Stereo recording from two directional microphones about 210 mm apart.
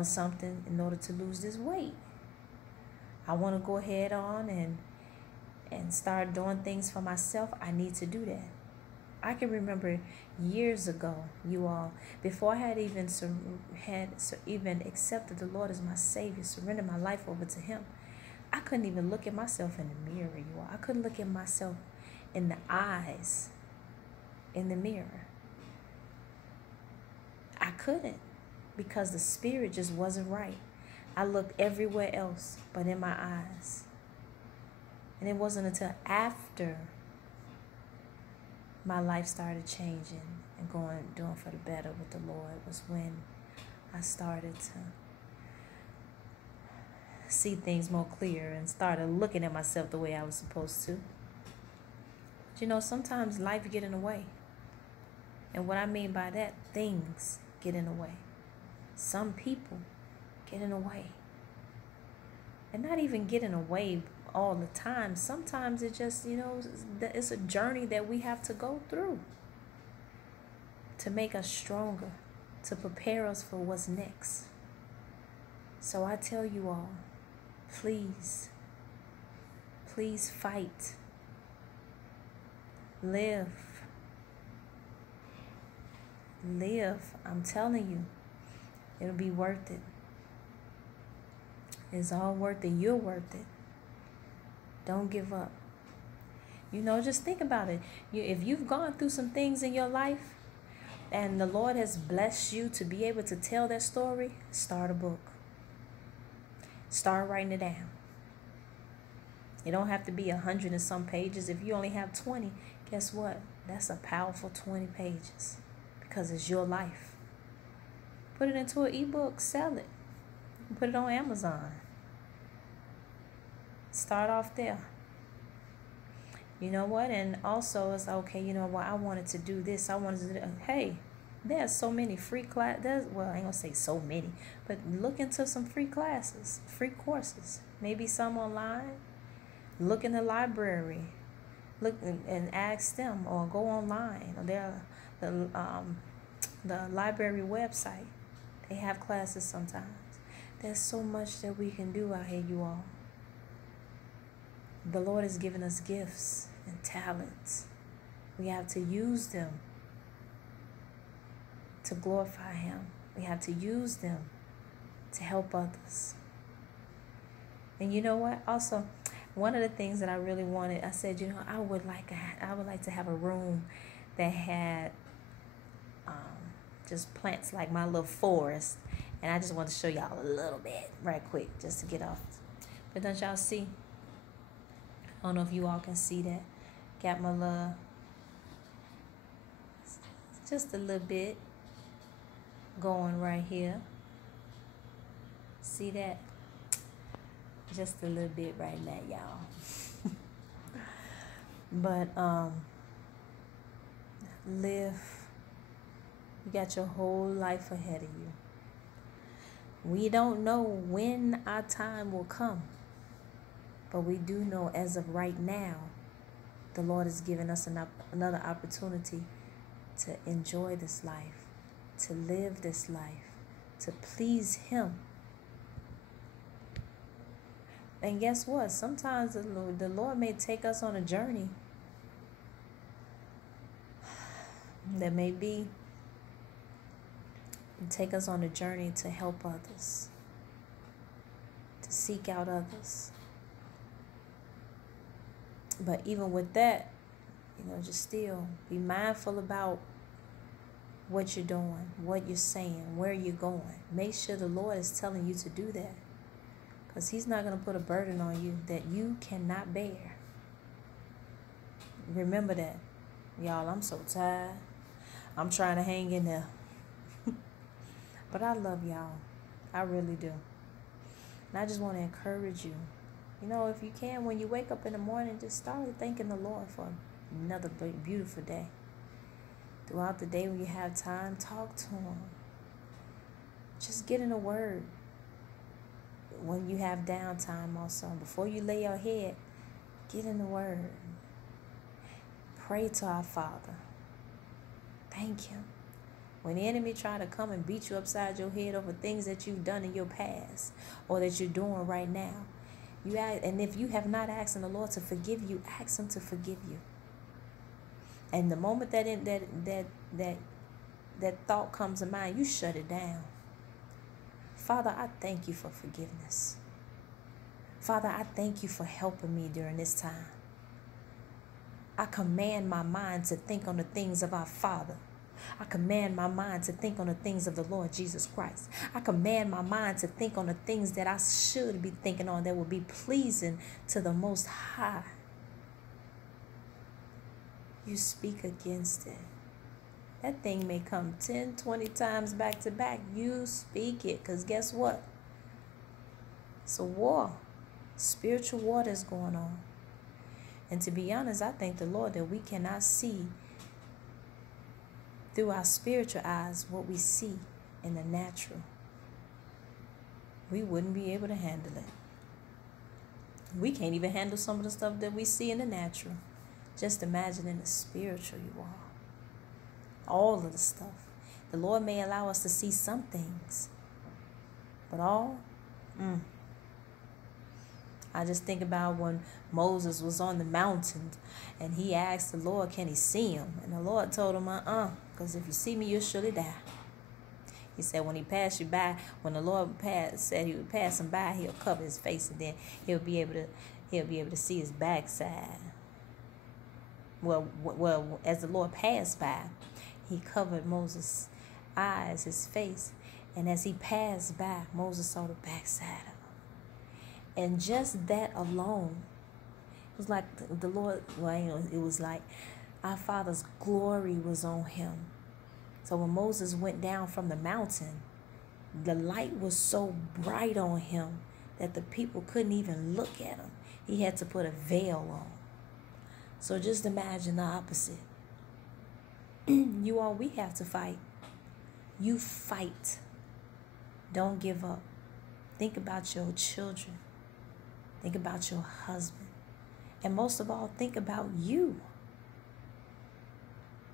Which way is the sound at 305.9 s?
20° right (ahead or behind).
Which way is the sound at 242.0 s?
5° right (ahead or behind).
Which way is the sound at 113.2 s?
5° right (ahead or behind).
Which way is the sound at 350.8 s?
10° right (ahead or behind).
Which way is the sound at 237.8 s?
5° right (ahead or behind).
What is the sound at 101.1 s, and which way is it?
A woman's voice, 5° right (ahead or behind).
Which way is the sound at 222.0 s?
5° right (ahead or behind).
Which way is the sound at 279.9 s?
5° right (ahead or behind).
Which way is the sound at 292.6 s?
10° right (ahead or behind).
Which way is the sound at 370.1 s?
10° right (ahead or behind).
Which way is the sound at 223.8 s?
5° right (ahead or behind).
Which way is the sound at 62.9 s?
5° right (ahead or behind).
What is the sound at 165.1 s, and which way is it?
A woman's voice, 5° right (ahead or behind).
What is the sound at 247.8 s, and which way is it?
A woman's voice, 5° right (ahead or behind).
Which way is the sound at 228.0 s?
5° right (ahead or behind).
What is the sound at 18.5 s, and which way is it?
A woman's voice, 5° right (ahead or behind).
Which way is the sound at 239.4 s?
15° right (ahead or behind).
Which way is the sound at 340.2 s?
10° right (ahead or behind).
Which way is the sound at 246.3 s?
5° right (ahead or behind).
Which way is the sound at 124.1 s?
5° right (ahead or behind).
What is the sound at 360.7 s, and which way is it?
A woman's voice, 10° right (ahead or behind).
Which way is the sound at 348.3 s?
5° right (ahead or behind).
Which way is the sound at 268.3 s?
5° right (ahead or behind).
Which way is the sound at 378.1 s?
5° right (ahead or behind).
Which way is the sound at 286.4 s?
10° right (ahead or behind).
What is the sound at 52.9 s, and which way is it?
A woman's voice, centre (ahead or behind).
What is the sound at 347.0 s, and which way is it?
Speech, 5° right (ahead or behind).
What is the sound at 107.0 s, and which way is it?
A woman's voice, 10° right (ahead or behind).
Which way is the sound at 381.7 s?
5° right (ahead or behind).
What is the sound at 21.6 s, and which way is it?
A woman's voice, 10° right (ahead or behind).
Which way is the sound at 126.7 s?
5° right (ahead or behind).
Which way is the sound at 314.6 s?
10° right (ahead or behind).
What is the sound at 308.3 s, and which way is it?
Speech, 10° right (ahead or behind).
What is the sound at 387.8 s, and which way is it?
A woman's voice, 5° right (ahead or behind).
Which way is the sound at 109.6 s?
10° right (ahead or behind).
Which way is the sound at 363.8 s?
10° right (ahead or behind).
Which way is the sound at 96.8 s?
5° right (ahead or behind).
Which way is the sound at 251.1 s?
5° right (ahead or behind).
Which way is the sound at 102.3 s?
15° left (ahead or behind).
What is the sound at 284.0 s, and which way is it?
A woman's voice, 5° right (ahead or behind).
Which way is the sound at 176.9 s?
10° right (ahead or behind).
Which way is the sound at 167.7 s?
10° right (ahead or behind).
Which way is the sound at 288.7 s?
10° right (ahead or behind).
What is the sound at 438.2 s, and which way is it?
A woman's voice, 5° right (ahead or behind).